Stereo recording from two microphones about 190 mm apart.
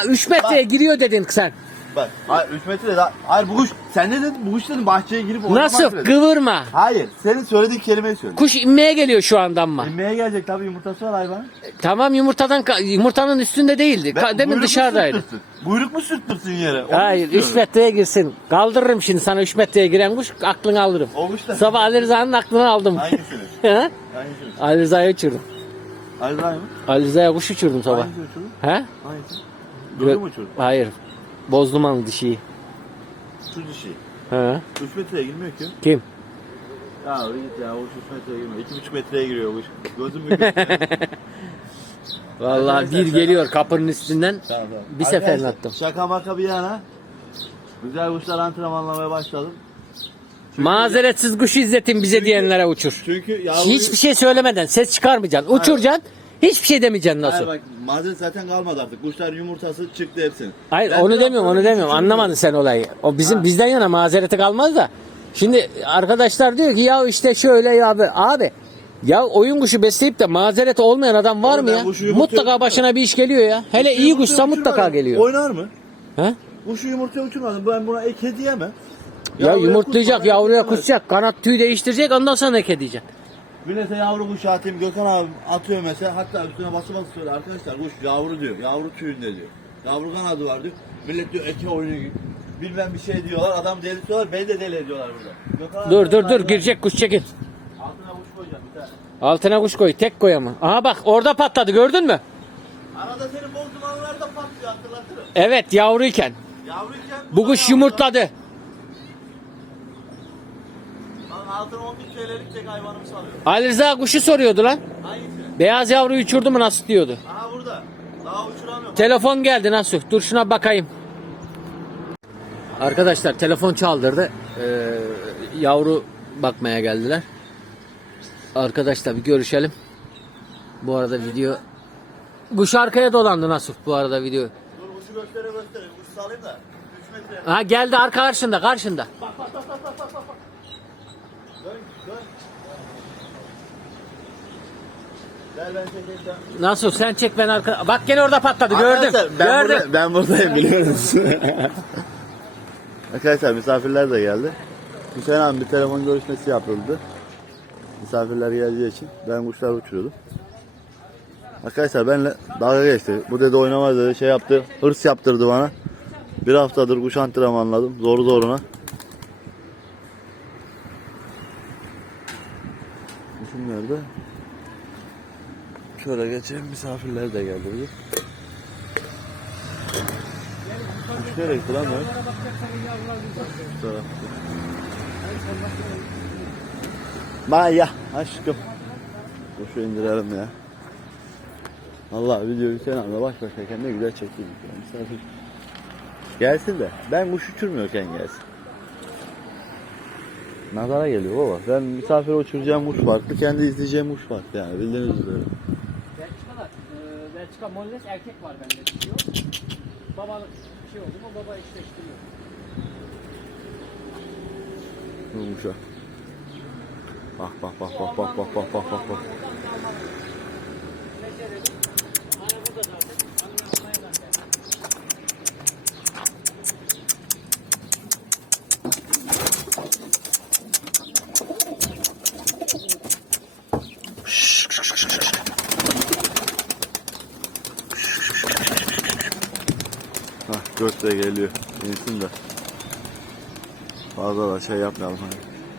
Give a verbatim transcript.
üç metreye giriyor dedin sen. Bak, hayır üç metre daha. Hayır bu kuş, sen ne dedin? Bu kuş dedin bahçeye girip oynamak. Nasıl? Dedin. Kıvırma. Hayır, senin söylediğin kelimeyi söyle. Kuş inmeye geliyor şu anda ama. İnmeye gelecek tabii, yumurtası var hayvan. E, tamam yumurtadan, yumurtanın üstünde değildi. Ben, Demin dışarıdaydı. Buyruk mu sürttürsün yere? Onu hayır üç metreye girsin. Kaldırırım şimdi sana üç metreye giren kuş, aklını alırım. O kuş da. Sabah Ali Rıza'nın aklını aldım. Hangisini? Hangisini? Ali Rıza'yı uçurdum. Ali Rıza'yı mı? Ali Rıza'ya kuş uçurdum sabah. Hangisini uçurdun? He? Hangisini? Dördü mü uçurdun? Hayır. Bozdumanlı dişiyi. Şu dişiyi? He. üç metreye girmiyor ki. Kim? Ya git ya, o üç metreye girmiyor. iki buçuk metreye giriyor kuş. Gözüm mü gözüm? Vallahi bir geliyor kapının üstünden. Tamam, tamam. Bir seferini attım. Şaka maka bir yana. Güzel kuşlar antrenmanlamaya başladım. Çünkü mazeretsiz kuş izletin bize çünkü, diyenlere uçur. Çünkü yavru... Hiçbir şey söylemeden ses çıkarmayacaksın. Uçuracaksın. Hiçbir şey demeyeceksin nasıl? Hayır bak, mazeret zaten kalmadı artık. Kuşlar yumurtası çıktı hepsinin. Hayır ben onu demiyorum, onu demiyorum. Anlamadın sen olayı. O bizim ha. bizden yana mazereti kalmaz da. Şimdi arkadaşlar diyor ki ya işte şöyle ya abi. Abi ya oyun kuşu besleyip de mazereti olmayan adam var mı ya? Mutlaka başına bir iş geliyor ya. Hele kuşu iyi kuşsa mutlaka geliyor. Oynar mı? He? Kuşu yumurtaya uçurmadım. Ben buna ek hediye mi? Ya, ya yumurtlayacak, yavruya kusacak, kanat tüy değiştirecek, ondan sonra ek edecek. Millete yavru kuş atayım, Gökhan abi atıyor mesela, hatta üstüne bası bası söylüyor arkadaşlar, kuş yavru diyor, yavru tüyünde diyor. Yavru kanadı var diyor. Millet diyor eke oynuyor, bilmem bir şey diyorlar, adam deli diyorlar, beni de deli ediyorlar burada. Gökhan dur dur dur, girecek kuş, çekin. Altına kuş koyacağım bir tane. Altına kuş koy, tek koy ama. Aha bak orada patladı, gördün mü? Arada senin bozdumanlar da patlıyor, hatırlatırım. Evet, yavruyken. Yavruyken bu kuş yumurtladı. Altına on bin T L'lik tek hayvanımı salıyor. Ali Rıza kuşu soruyordu lan. Hangisi? Beyaz yavru uçurdu mu nasıl diyordu. Aha burada. Daha uçuramıyorum. Telefon geldi nasıl? Dur şuna bakayım. Arkadaşlar telefon çaldırdı. Ee, yavru bakmaya geldiler. Arkadaşlar bir görüşelim. Bu arada video... Kuş arkaya dolandı nasıl bu arada video. Dur kuşu göstere göstere. Kuş salayım da. üç metre. Ha geldi arka karşında karşında. Bak bak bak bak bak bak. Dön, dön. Ver ben çekeyim. Nasıl sen çek ben arka. Bak gene orada patladı gördüm. Ben, gördüm. Burada, ben buradayım biliyoruz. Arkadaşlar misafirler de geldi. Hüseyin abi bir telefon görüşmesi yapıldı. Misafirler geldiği için ben kuşlar uçuruyordum. Arkadaşlar benimle dalga geçti. Bu dedi oynamaz dedi, şey yaptı, hırs yaptırdı bana. Bir haftadır kuş antrenmanladım zor zoruna. Kuşum nerede? Şöyle geçeyim, misafirler de geldi. Kuş nereye gitti lan? Maya aşkım. Kuşu indirelim ya. Allah videoyu sen anla baş başayken ne güzel çekeyim. Misafir gelsin de ben kuş uçurmuyorken gelsin. Nazara geliyor baba. Ben misafir uçuracağım kuş farklı, kendi izleyeceğim kuş farklı yani bildiğiniz üzere. Belçika'da, e, Belçika Molles erkek var bende diyor. Babalık bir şey oldu mu baba eşleştiriyor. Yumuşak. Bak bak bak bak bak bak bak bak bak bak. Hah, dört de geliyor. İnsin de. Fazla da şey yapmayalım. Hani.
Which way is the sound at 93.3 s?
55° right (ahead or behind).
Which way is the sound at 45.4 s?
20° right (ahead or behind).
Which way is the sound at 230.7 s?
5° right (ahead or behind).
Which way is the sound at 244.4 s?
15° right (ahead or behind).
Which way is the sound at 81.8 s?
Centre (ahead or behind).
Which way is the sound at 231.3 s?
30° right (ahead or behind).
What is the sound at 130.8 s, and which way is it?
Speech, centre (ahead or behind).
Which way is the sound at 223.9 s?
10° right (ahead or behind).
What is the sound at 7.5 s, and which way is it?
Speech, 40° left (ahead or behind).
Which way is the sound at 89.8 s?
65° right (ahead or behind).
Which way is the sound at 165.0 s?
15° right (ahead or behind).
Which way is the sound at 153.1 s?
10° right (ahead or behind).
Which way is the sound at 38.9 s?
5° right (ahead or behind).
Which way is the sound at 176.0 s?
15° right (ahead or behind).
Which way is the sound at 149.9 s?
20° right (ahead or behind).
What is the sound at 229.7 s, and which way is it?
Pigeon, 15° right (ahead or behind).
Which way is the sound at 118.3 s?
Centre (ahead or behind).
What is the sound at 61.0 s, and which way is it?
Speech, 25° right (ahead or behind).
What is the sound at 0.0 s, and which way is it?
Speech, 10° right (ahead or behind).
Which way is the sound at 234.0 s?
20° right (ahead or behind).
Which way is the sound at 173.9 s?
10° left (ahead or behind).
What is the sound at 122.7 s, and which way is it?
Speech, 10° right (ahead or behind).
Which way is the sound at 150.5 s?
50° right (ahead or behind).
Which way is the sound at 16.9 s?
15° right (ahead or behind).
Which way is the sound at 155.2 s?
20° right (ahead or behind).